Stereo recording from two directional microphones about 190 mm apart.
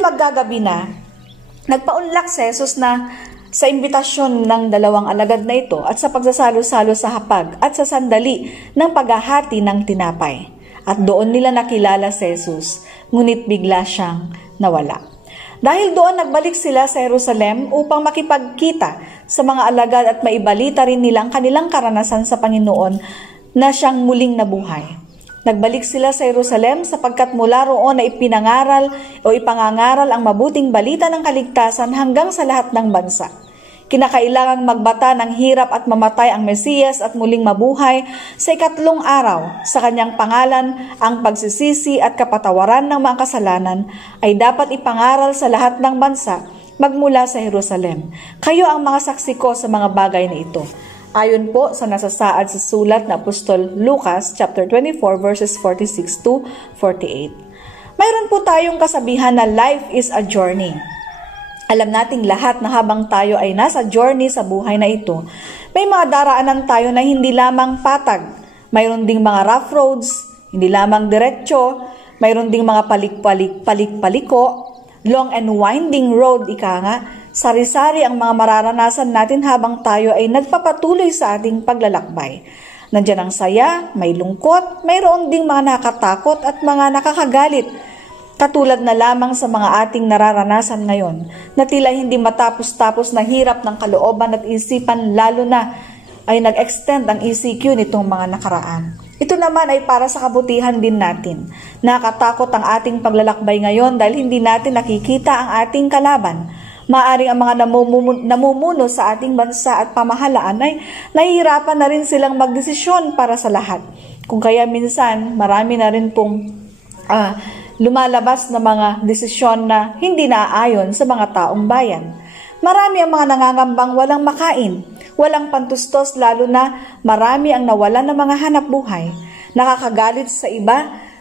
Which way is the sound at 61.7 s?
20° right (ahead or behind).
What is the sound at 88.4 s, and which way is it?
A woman's voice, 5° right (ahead or behind).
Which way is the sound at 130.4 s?
10° right (ahead or behind).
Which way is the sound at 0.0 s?
20° right (ahead or behind).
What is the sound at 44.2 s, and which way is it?
A woman's voice, 5° right (ahead or behind).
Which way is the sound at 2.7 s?
Centre (ahead or behind).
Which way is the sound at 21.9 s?
10° right (ahead or behind).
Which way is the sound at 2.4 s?
20° right (ahead or behind).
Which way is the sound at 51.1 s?
20° right (ahead or behind).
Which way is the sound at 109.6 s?
15° right (ahead or behind).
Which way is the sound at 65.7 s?
10° right (ahead or behind).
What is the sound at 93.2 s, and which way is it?
A woman's voice, 20° right (ahead or behind).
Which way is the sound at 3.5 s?
20° right (ahead or behind).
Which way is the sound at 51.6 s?
10° right (ahead or behind).